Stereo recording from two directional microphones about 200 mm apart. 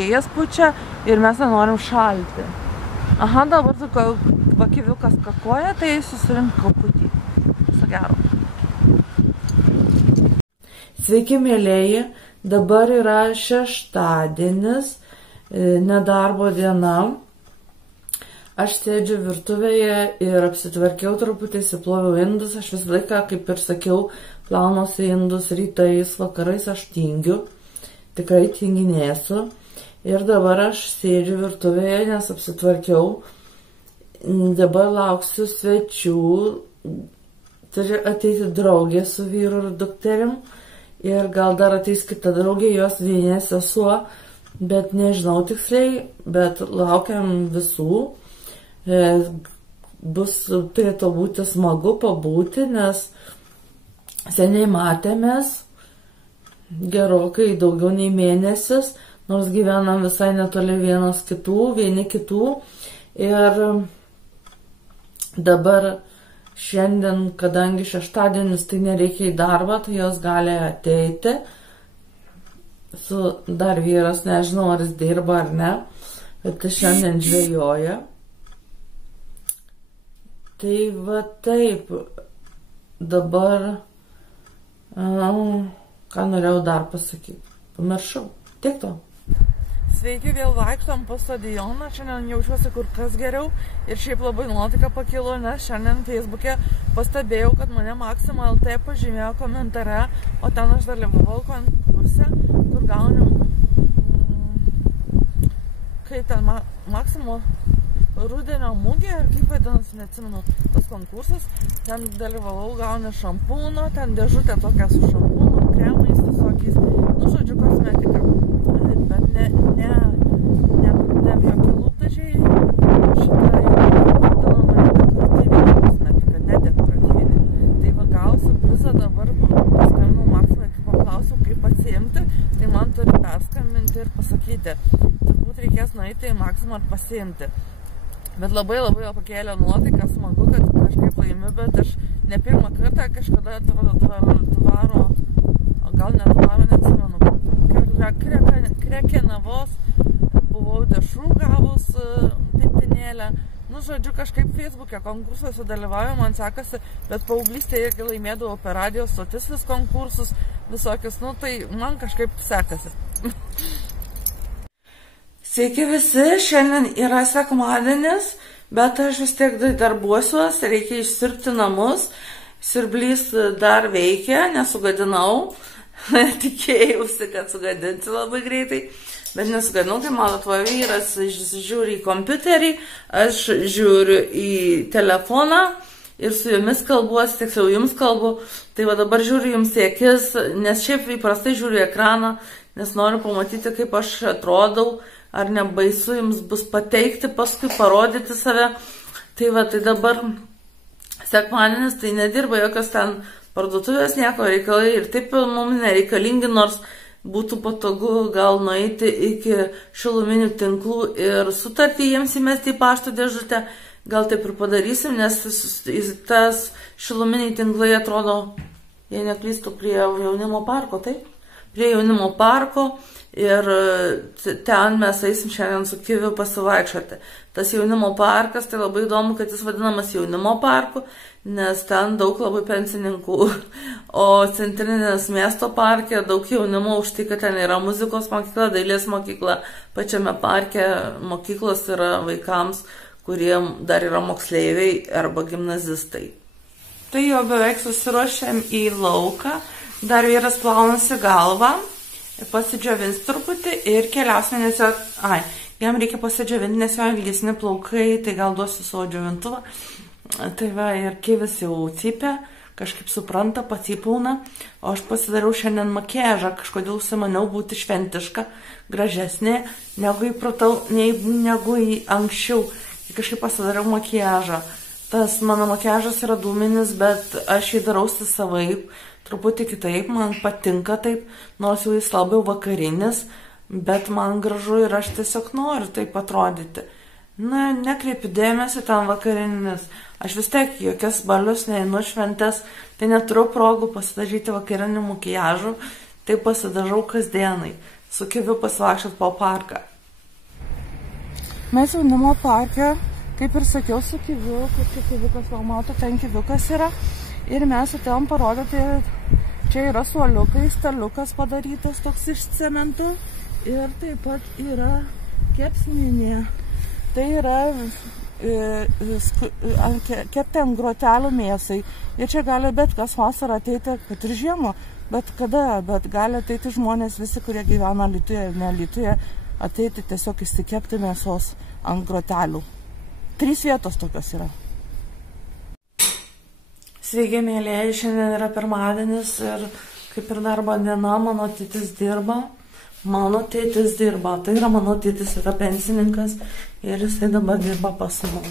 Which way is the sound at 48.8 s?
5° left (ahead or behind).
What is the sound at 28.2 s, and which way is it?
Speech, centre (ahead or behind).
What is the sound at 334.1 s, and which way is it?
Speech, 15° left (ahead or behind).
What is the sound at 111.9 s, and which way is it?
Speech, 5° left (ahead or behind).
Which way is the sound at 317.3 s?
25° left (ahead or behind).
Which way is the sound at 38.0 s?
5° left (ahead or behind).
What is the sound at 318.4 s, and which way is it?
Speech, 10° left (ahead or behind).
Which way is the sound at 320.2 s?
15° left (ahead or behind).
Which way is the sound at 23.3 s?
5° left (ahead or behind).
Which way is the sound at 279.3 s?
Centre (ahead or behind).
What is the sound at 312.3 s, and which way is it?
Speech, 80° left.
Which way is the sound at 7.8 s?
Centre (ahead or behind).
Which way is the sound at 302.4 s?
25° left (ahead or behind).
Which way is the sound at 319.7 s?
25° left (ahead or behind).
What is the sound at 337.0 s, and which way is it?
Speech, centre (ahead or behind).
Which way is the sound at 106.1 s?
Centre (ahead or behind).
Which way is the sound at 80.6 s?
5° left (ahead or behind).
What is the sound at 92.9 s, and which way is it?
Speech, 5° left (ahead or behind).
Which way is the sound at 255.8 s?
Centre (ahead or behind).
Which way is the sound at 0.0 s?
Centre (ahead or behind).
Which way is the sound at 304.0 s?
5° left (ahead or behind).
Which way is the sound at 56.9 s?
5° left (ahead or behind).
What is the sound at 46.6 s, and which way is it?
Speech, 5° left (ahead or behind).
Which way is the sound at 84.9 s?
5° left (ahead or behind).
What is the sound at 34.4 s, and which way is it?
Speech, 5° left (ahead or behind).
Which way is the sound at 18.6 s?
5° left (ahead or behind).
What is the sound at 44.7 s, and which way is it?
Speech, 5° left (ahead or behind).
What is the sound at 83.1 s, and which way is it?
Speech, 5° left (ahead or behind).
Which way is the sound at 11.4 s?
5° left (ahead or behind).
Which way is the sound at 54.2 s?
5° left (ahead or behind).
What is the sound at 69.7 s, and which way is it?
Speech, 5° left (ahead or behind).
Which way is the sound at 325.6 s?
15° left (ahead or behind).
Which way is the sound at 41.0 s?
5° left (ahead or behind).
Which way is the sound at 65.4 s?
5° left (ahead or behind).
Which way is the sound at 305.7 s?
Centre (ahead or behind).